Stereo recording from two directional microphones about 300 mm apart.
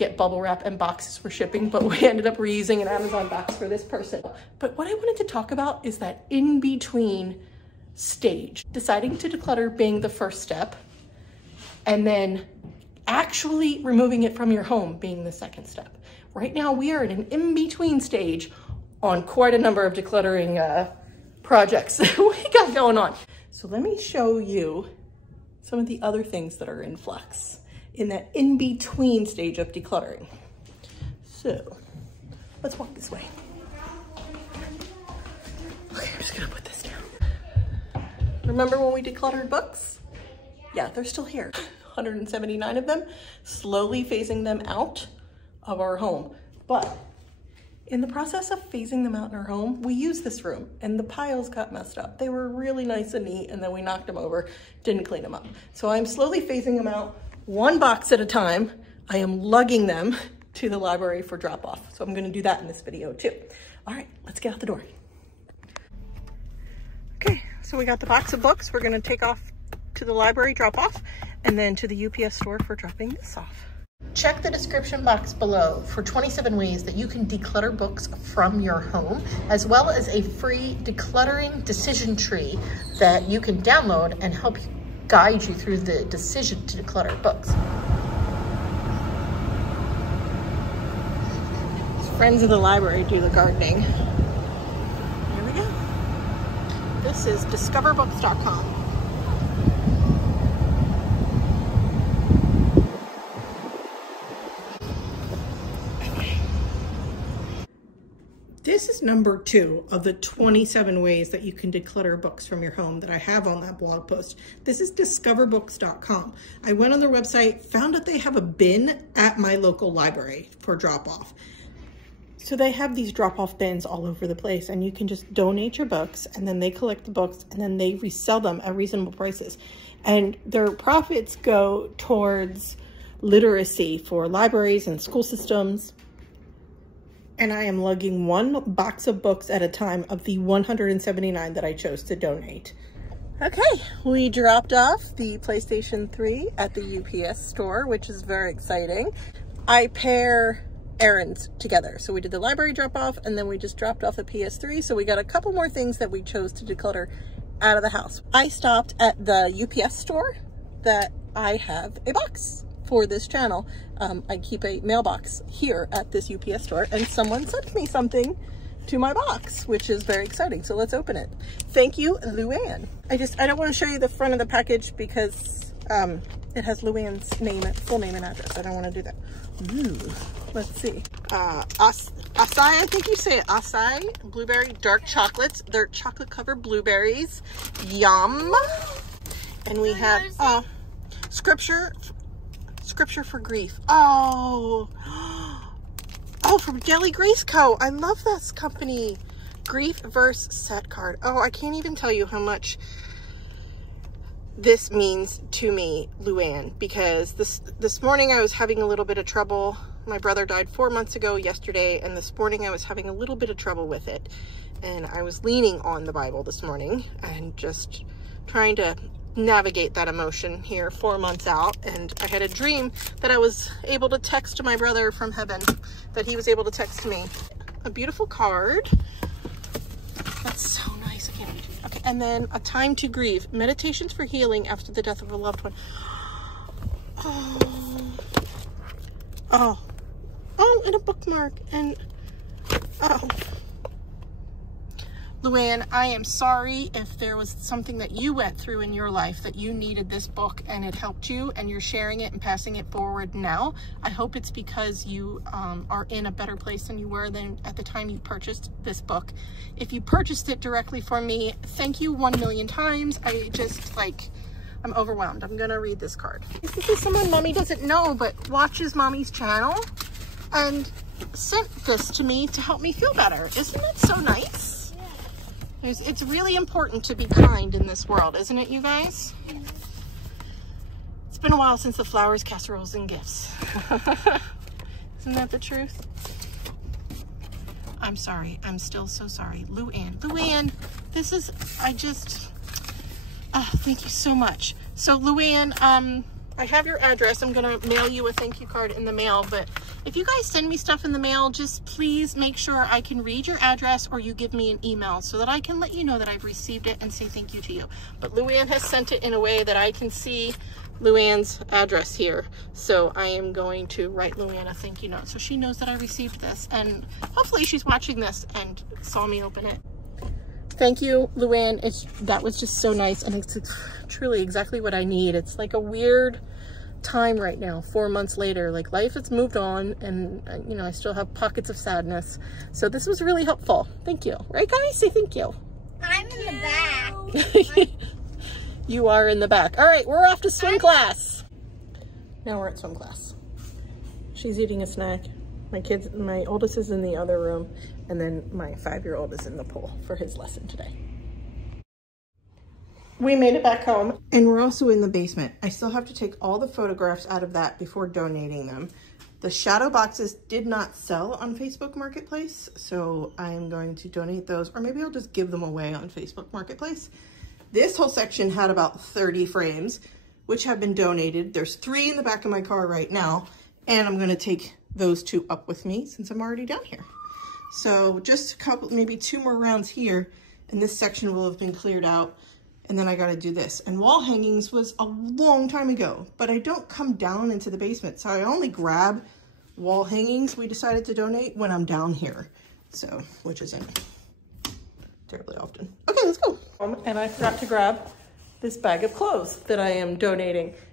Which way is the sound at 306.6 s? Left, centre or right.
Right.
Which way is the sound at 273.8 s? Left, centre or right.
Right.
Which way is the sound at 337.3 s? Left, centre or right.
Right.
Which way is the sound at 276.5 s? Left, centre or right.
Centre.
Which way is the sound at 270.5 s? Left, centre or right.
Centre.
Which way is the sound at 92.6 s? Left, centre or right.
Centre.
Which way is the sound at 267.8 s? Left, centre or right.
Centre.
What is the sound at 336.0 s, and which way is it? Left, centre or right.
Speech, centre.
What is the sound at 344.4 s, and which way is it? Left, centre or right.
A woman's voice, centre.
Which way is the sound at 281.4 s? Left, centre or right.
Right.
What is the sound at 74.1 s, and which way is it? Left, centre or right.
A woman's voice, centre.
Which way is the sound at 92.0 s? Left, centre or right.
Right.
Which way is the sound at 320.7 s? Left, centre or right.
Centre.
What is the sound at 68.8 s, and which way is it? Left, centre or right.
Speech, centre.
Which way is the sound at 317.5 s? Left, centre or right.
Right.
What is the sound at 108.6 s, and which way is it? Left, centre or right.
Speech, left.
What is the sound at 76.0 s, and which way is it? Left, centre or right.
A woman's voice, centre.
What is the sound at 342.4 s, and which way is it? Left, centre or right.
Speech, centre.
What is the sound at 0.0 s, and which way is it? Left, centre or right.
A woman's voice, centre.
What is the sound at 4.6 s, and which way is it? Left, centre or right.
A woman's voice, centre.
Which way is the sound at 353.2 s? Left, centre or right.
Centre.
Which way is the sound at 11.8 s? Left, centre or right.
Centre.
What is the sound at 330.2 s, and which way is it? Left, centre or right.
Speech, centre.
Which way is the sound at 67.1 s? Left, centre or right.
Centre.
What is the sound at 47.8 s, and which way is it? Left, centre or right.
A woman's voice, centre.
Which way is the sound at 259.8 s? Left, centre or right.
Centre.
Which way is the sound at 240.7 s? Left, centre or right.
Right.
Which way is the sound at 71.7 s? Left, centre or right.
Centre.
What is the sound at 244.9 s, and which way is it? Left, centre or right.
A woman's voice, centre.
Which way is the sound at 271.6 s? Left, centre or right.
Centre.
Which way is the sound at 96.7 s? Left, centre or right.
Centre.